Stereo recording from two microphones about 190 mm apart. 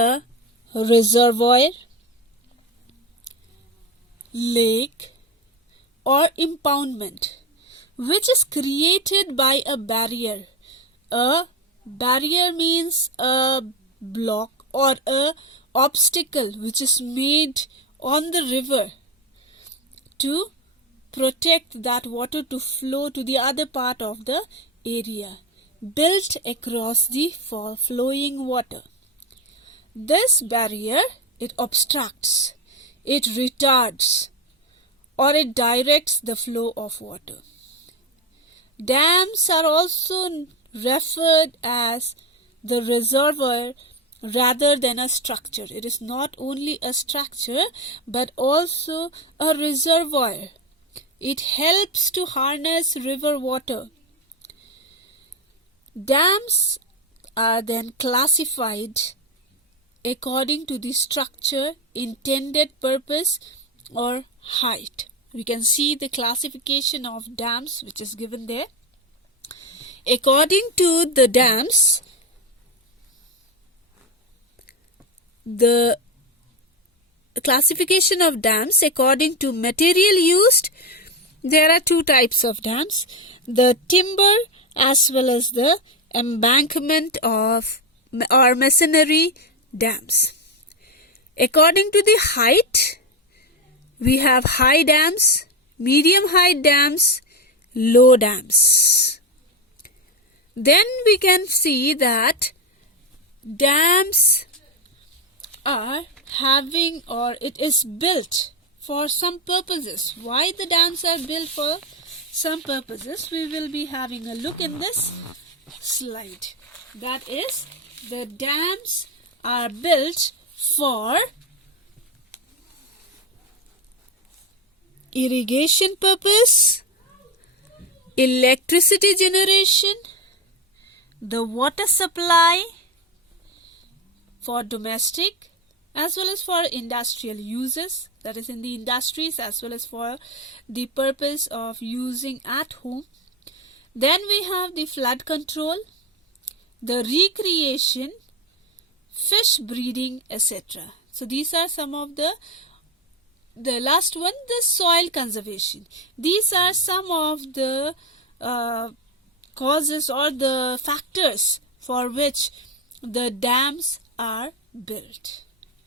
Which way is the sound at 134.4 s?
25° left (ahead or behind).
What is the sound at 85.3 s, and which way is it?
Speech, 25° left (ahead or behind).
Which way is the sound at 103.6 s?
45° left (ahead or behind).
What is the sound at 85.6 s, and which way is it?
Speech, 40° left (ahead or behind).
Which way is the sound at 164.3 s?
25° left (ahead or behind).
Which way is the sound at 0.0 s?
45° left (ahead or behind).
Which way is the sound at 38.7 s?
35° left (ahead or behind).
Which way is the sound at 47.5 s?
30° left (ahead or behind).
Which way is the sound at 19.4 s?
30° left (ahead or behind).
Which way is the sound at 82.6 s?
40° left (ahead or behind).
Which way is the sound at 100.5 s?
55° left (ahead or behind).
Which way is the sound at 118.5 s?
35° left (ahead or behind).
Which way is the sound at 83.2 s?
40° left (ahead or behind).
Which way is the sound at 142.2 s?
35° left (ahead or behind).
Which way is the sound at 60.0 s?
35° left (ahead or behind).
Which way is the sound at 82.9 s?
20° left (ahead or behind).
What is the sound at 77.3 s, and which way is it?
Speech, 50° left (ahead or behind).